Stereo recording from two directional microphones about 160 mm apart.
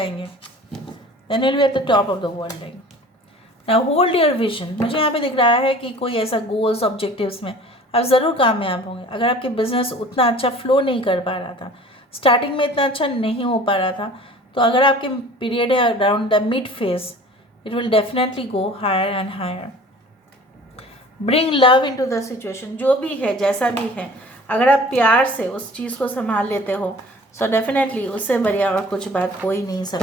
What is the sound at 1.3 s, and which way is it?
Speech, 30° left (ahead or behind).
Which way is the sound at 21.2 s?
40° left (ahead or behind).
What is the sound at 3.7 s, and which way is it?
A woman's voice, 35° left (ahead or behind).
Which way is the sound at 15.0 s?
35° left (ahead or behind).